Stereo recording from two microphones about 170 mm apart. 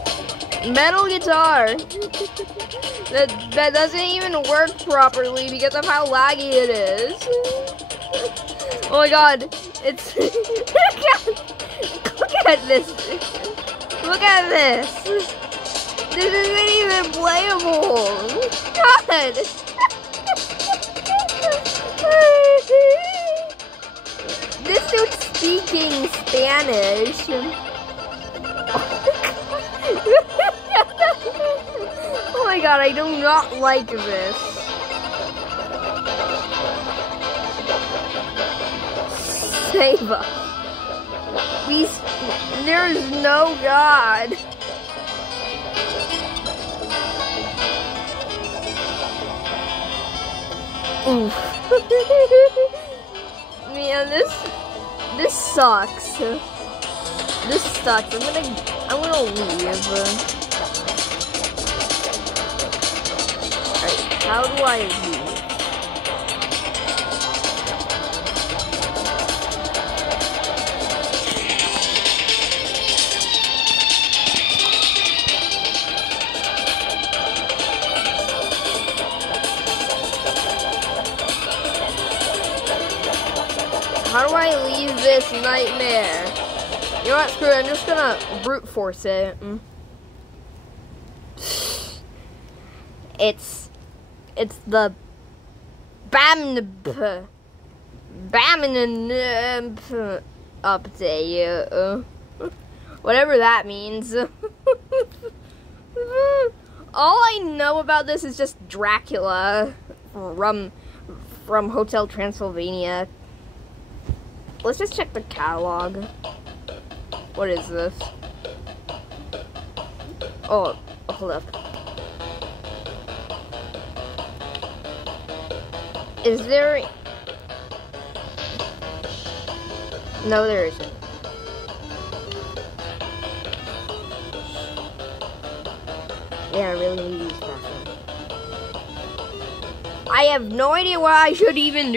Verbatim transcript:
Metal guitar. That, that doesn't even work properly because of how laggy it is. Oh my god. It's... Look at this. Look at this. This isn't even playable. God. This dude's speaking Spanish. Oh my god, I do not like this. Save us. These, there's no God. Oof. Man, this this sucks. This sucks. I'm gonna I'm gonna leave. Alright, how do I leave? How do I leave this nightmare? You know what, screw it, I'm just gonna brute force it. It's, it's the BAMNP, BAMNP update, whatever that means. All I know about this is just Dracula from, from Hotel Transylvania. Let's just check the catalog. What is this? Oh, hold up. Is there... No, there isn't. Yeah, I really need to use that one. I have no idea what I should even do.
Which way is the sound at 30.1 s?
10° right (ahead or behind).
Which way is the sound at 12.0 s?
5° right (ahead or behind).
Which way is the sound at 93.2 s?
5° left (ahead or behind).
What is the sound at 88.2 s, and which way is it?
Speech, 30° left (ahead or behind).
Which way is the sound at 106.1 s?
Centre (ahead or behind).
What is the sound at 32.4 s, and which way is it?
Speech, 10° right (ahead or behind).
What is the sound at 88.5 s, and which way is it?
Speech, 5° left (ahead or behind).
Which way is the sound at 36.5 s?
25° left (ahead or behind).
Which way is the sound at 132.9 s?
60° left (ahead or behind).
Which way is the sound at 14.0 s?
5° right (ahead or behind).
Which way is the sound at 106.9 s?
Centre (ahead or behind).